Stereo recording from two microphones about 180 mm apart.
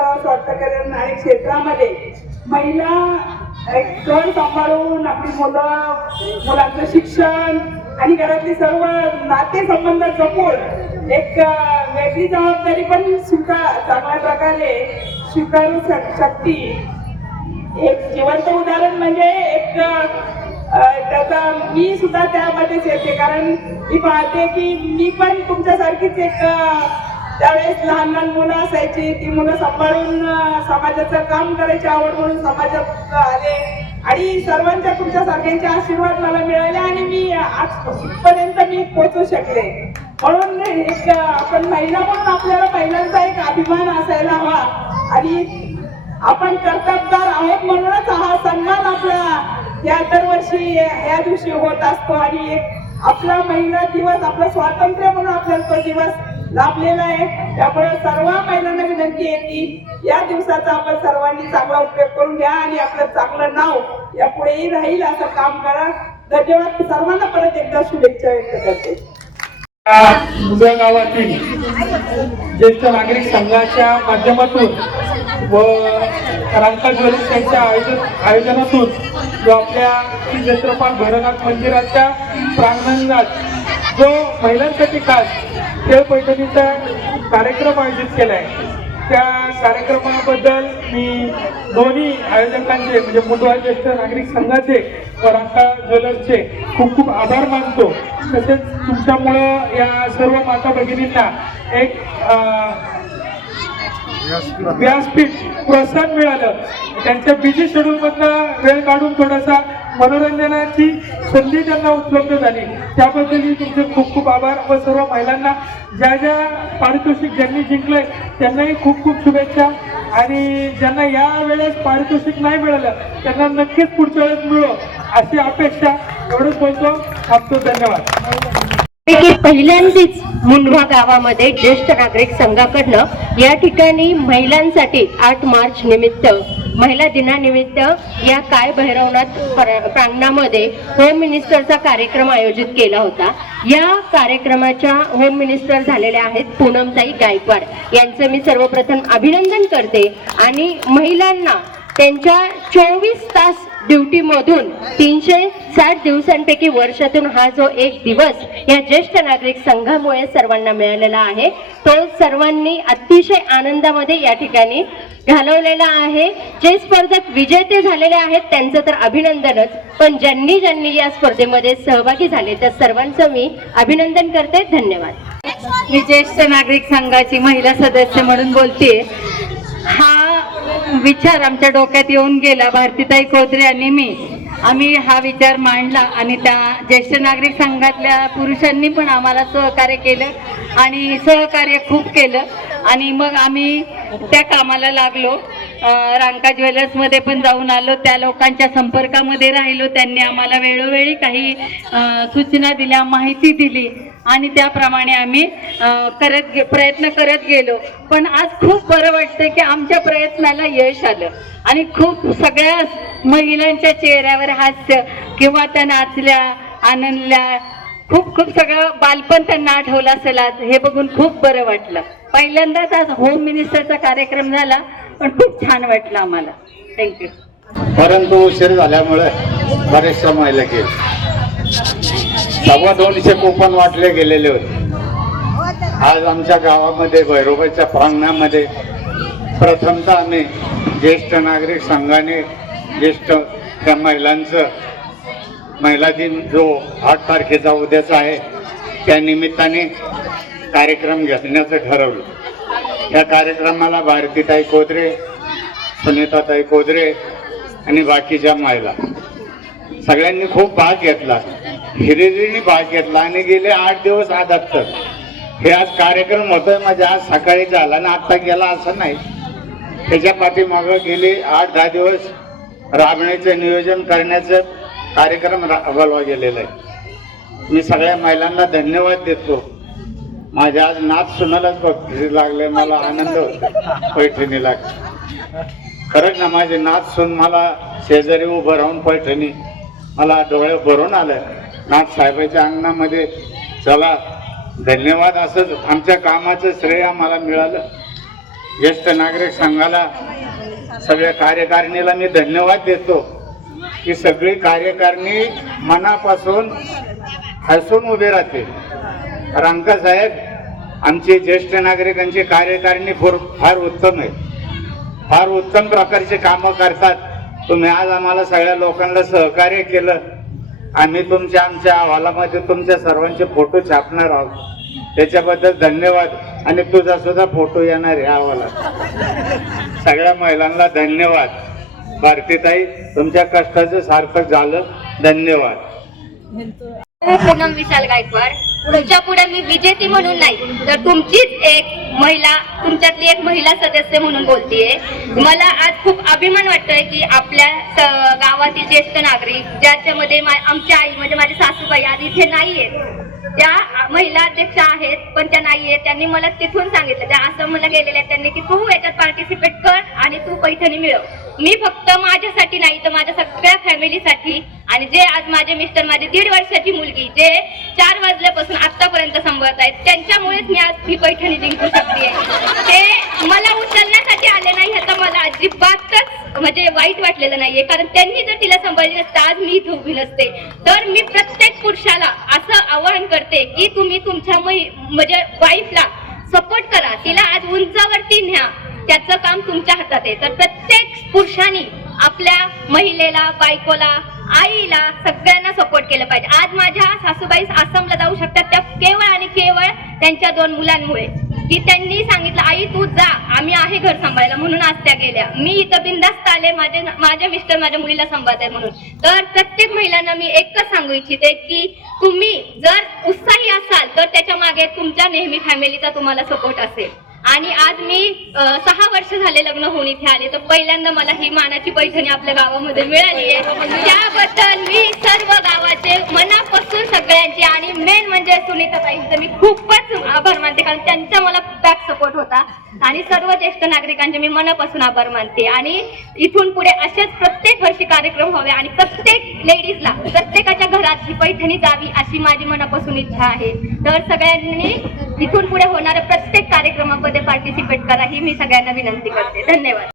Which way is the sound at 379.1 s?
70° right (ahead or behind).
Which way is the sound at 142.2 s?
65° right (ahead or behind).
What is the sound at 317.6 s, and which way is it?
A man's voice, 65° right (ahead or behind).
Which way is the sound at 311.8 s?
65° right (ahead or behind).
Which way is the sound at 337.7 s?
70° right (ahead or behind).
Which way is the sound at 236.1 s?
35° right (ahead or behind).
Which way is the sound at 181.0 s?
50° right (ahead or behind).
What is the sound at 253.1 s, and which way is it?
A man's voice, 50° right (ahead or behind).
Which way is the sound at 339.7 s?
70° right (ahead or behind).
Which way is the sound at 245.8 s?
45° right (ahead or behind).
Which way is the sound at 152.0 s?
55° right (ahead or behind).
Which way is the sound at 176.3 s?
55° right (ahead or behind).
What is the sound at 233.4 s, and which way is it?
A man's voice, 45° right (ahead or behind).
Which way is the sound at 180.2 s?
55° right (ahead or behind).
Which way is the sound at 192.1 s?
55° right (ahead or behind).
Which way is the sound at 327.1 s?
65° right (ahead or behind).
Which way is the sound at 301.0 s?
50° right (ahead or behind).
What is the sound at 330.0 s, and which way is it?
A man's voice, 60° right (ahead or behind).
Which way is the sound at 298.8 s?
50° right (ahead or behind).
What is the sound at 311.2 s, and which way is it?
A man's voice, 50° right (ahead or behind).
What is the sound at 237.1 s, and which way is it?
A man's voice, 60° right (ahead or behind).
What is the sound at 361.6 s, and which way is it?
A woman's voice, 60° right (ahead or behind).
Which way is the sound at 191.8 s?
35° right (ahead or behind).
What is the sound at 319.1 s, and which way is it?
A man's voice, 40° right (ahead or behind).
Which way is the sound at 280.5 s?
45° right (ahead or behind).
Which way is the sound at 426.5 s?
65° right (ahead or behind).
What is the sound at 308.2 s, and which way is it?
A man's voice, 65° right (ahead or behind).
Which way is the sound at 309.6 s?
60° right (ahead or behind).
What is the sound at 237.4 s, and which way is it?
A man's voice, 45° right (ahead or behind).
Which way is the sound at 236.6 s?
55° right (ahead or behind).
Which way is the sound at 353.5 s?
75° right (ahead or behind).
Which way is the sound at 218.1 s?
50° right (ahead or behind).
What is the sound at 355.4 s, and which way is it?
A woman's voice, 80° right.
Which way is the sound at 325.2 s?
55° right (ahead or behind).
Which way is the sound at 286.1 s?
50° right (ahead or behind).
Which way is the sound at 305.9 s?
65° right (ahead or behind).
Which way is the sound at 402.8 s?
75° right (ahead or behind).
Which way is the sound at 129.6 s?
70° right (ahead or behind).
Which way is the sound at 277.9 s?
40° right (ahead or behind).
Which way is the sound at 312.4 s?
50° right (ahead or behind).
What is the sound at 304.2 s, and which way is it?
A man's voice, 55° right (ahead or behind).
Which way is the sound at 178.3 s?
40° right (ahead or behind).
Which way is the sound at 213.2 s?
60° right (ahead or behind).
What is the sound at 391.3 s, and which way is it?
A woman's voice, 65° right (ahead or behind).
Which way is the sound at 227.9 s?
60° right (ahead or behind).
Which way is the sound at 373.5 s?
70° right (ahead or behind).